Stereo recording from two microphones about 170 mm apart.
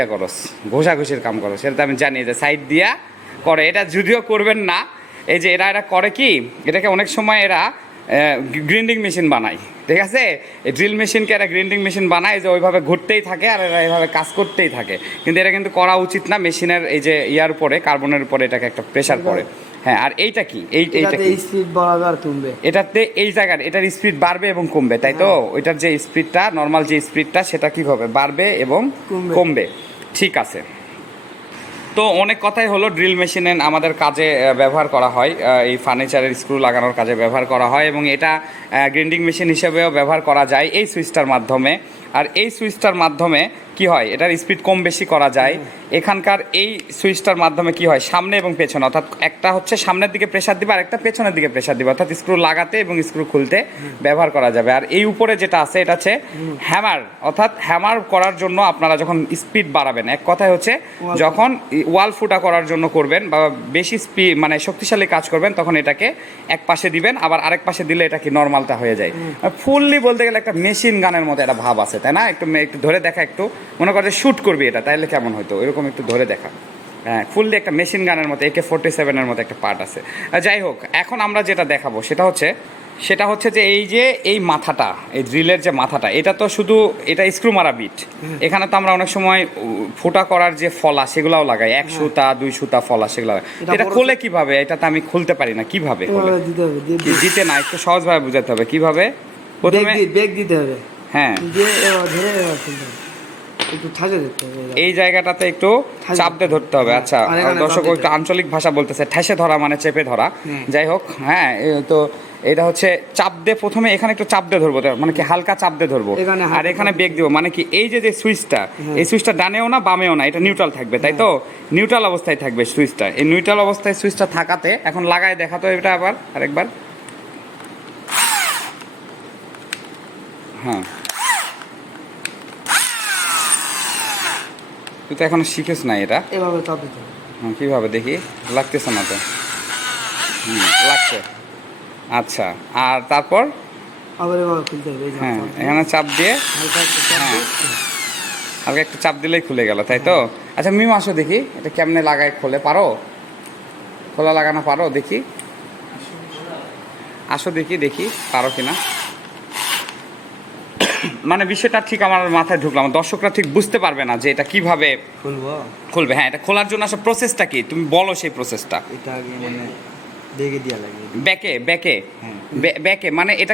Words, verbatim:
করস ঘষাঘষির কাম করো, সেটা তো আমি জানি যে সাইড দিয়া করে। এটা যদিও করবেন না, এই যে এরা এরা করে কি, এটাকে অনেক সময় এরা গ্রিন্ডিং মেশিন বানায়, ঠিক আছে? এই ড্রিল মেশিনকে এরা গ্রিন্ডিং মেশিন বানায়, যে ওইভাবে ঘুরতেই থাকে আর এরা এইভাবে কাজ করতেই থাকে। কিন্তু এটা কিন্তু করা উচিত না। মেশিনের এই যে ইয়ার উপরে, কার্বনের উপরে এটাকে একটা প্রেশার পড়ে। হ্যাঁ, আর এইটা কি, এই এইটা কি, স্পিড বাড়বে আর কমবে। এটাতে এই জায়গার এটার স্পিড বাড়বে এবং কমবে, তাই তো? ওইটার যে স্পিডটা, নর্মাল যে স্পিডটা, সেটা কি হবে, বাড়বে এবং কমবে। ঠিক আছে, তো অনেক কথাই হলো। ড্রিল মেশিনে আমাদের কাজে ব্যবহার করা হয়, এই ফার্নিচারের স্ক্রু লাগানোর কাজে ব্যবহার করা হয়, এবং এটা গ্রাইন্ডিং মেশিন হিসেবেও ব্যবহার করা যায় এই সুইচটার মাধ্যমে। আর এই সুইচটার মাধ্যমে কি হয়, এটার স্পিড কম বেশি করা যায়। এখানকার এই সুইচটার মাধ্যমে কি হয়, সামনে এবং পেছনে, অর্থাৎ একটা হচ্ছে সামনের দিকে প্রেসার দিবে আর একটা পেছনের দিকে প্রেসার দিবে, অর্থাৎ স্ক্রু লাগাতে এবং স্ক্রু খুলতে ব্যবহার করা যাবে। আর এই উপরে যেটা আছে এটা হচ্ছে হ্যামার, অর্থাৎ হ্যামার করার জন্য আপনারা যখন স্পিড বাড়াবেন, এক কথায় হচ্ছে যখন ওয়াল ফুটা করার জন্য করবেন বা বেশি স্পিড মানে শক্তিশালী কাজ করবেন, তখন এটাকে এক পাশে দিবেন, আবার আরেক পাশে দিলে এটা কি নর্মালটা হয়ে যায়। ফুললি বলতে গেলে একটা মেশিন গানের মতো একটা ভাব আছে, তাই না? একটু একটু ধরে দেখা, একটু মনে করে শ্যুট করবি এটা, তাইলে কেমন হতো, এরকম একটু ধরে দেখা। হ্যাঁ, ফুললি একটা মেশিন গানের মতো, একে ফোর্টি সেভেনের মতো একটা পার্ট আছে। যাই হোক, এখন আমরা যেটা দেখাবো সেটা হচ্ছে সেটা হচ্ছে যে এই যে এই মাথাটা, এই ড্রিলের যে মাথাটা, এটা তো শুধু এটা স্ক্রু মারা বিট। এখানে তো আমরা অনেক সময় ফুটা করার যে ফলা সেগুলাও লাগাই, এক সুতা দুই সুতা ফলা সেগুলো। এটা খোলে কিভাবে? এটা তো আমি খুলতে পারি না, কিভাবে দিতে না, একটু সহজভাবে বুঝাতে হবে কিভাবে। প্রথমে ব্যাগ দিতে হবে, হ্যাঁ, এই জায়গাটাতে একটু চাপতে ধরতে হবে। আচ্ছা, দর্শক একটু আঞ্চলিক ভাষা বলতেছে, ঠেসে ধরা মানে চেপে ধরা। যাই হোক, হ্যাঁ, তো এটা হচ্ছে চাপ দিয়ে, প্রথমে এখানে একটু চাপ দিয়ে ধরবো, মানে কি হালকা চাপ দিয়ে ধরবো, আর এখানে বেগ দিব, মানে কি এই যে যে সুইচটা, এই সুইচটা ডানেও না বামেও না, এটা নিউট্রাল থাকবে, তাই তো? নিউট্রাল অবস্থায় থাকবে সুইচটা। এই নিউট্রাল অবস্থায় সুইচটা থাকাতে এখন লাগায় দেখাতো এটা আবার আরেকবার। হ্যাঁ, তুই তো এখনো শিখেছ না এটা, এভাবে চাপ দিতে হবে। হ্যাঁ, কিভাবে দেখি, লাগতেছে না তো? হুম, লাগছে। আচ্ছা, আর তারপর আবার এভাবে খুলতে হবে। হ্যাঁ, এখানে চাপ দিয়ে হালকা একটু চাপ দিলেই খুলে গেল, তাই তো? আচ্ছা, মিম আসো দেখি এটা কেমনে লাগায়, খোলে, পারো? খোলা লাগানো পারো? দেখি, আসো দেখি দেখি পারো কিনা। মানে বিষয়টা ঠিক আমার মাথায় ঢুকলাম, দর্শকরা ঠিক বুঝতে পারবে না যে এটা কিভাবে খুলবে। হ্যাঁ, এটা খোলার জন্য আসলে প্রসেসটা কি, তুমি বলো সেই প্রসেসটা। এটা আগে মানে ব্যাকে দেয়া লাগে, ব্যাকে ব্যাকে ব্যাকে মানে এটা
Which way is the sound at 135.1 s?
Centre (ahead or behind).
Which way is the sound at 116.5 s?
10° right (ahead or behind).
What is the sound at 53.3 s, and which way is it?
A man's voice, 15° right (ahead or behind).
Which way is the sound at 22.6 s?
10° right (ahead or behind).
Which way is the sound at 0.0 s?
Centre (ahead or behind).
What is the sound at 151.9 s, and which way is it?
A man's voice, 20° right (ahead or behind).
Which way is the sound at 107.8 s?
5° right (ahead or behind).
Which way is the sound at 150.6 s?
20° right (ahead or behind).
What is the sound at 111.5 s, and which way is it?
Speech, 25° right (ahead or behind).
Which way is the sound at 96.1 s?
40° right (ahead or behind).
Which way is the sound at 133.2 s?
15° right (ahead or behind).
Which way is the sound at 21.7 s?
20° right (ahead or behind).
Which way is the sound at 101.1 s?
5° right (ahead or behind).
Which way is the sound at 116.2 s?
35° right (ahead or behind).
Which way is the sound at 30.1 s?
5° right (ahead or behind).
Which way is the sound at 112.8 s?
Centre (ahead or behind).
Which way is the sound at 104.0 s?
35° right (ahead or behind).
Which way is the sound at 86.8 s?
5° right (ahead or behind).